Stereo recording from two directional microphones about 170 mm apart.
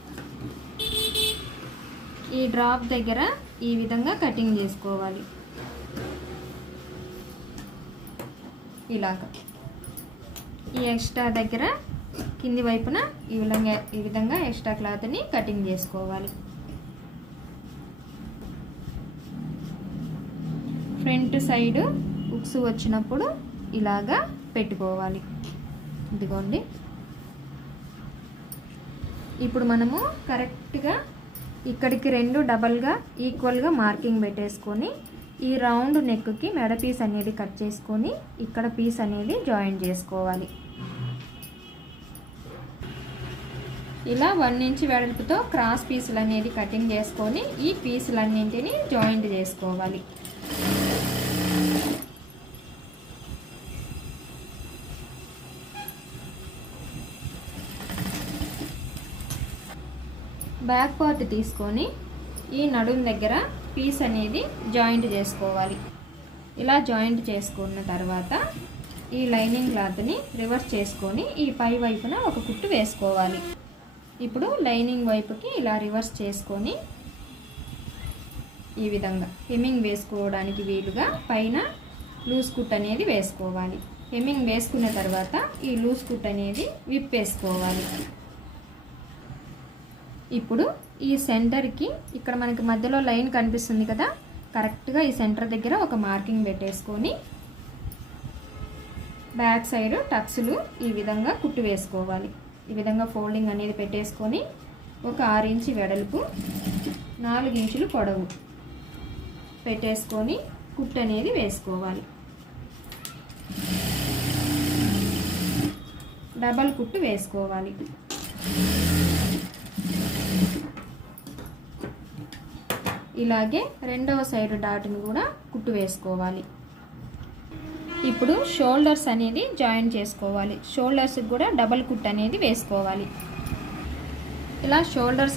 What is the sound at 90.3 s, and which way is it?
Speech, 30° right (ahead or behind).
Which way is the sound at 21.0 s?
35° right (ahead or behind).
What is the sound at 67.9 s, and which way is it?
A woman's voice, 35° right (ahead or behind).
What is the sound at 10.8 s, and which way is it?
A woman's voice, 25° right (ahead or behind).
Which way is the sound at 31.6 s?
15° right (ahead or behind).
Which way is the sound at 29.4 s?
20° right (ahead or behind).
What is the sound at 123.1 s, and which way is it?
A woman's voice, 30° right (ahead or behind).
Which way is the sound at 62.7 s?
30° right (ahead or behind).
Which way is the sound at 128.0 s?
35° right (ahead or behind).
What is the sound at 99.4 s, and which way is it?
A woman's voice, 30° right (ahead or behind).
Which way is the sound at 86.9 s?
35° right (ahead or behind).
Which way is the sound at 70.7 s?
35° right (ahead or behind).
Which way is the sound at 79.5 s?
40° right (ahead or behind).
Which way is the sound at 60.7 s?
25° right (ahead or behind).